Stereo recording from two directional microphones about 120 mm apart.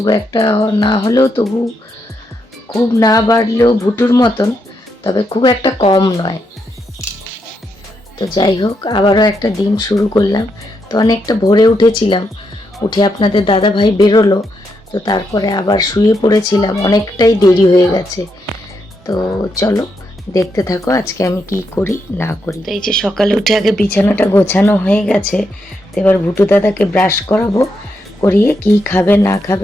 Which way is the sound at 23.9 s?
15° left (ahead or behind).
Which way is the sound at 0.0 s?
30° left (ahead or behind).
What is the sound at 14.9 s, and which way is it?
Speech, 35° left (ahead or behind).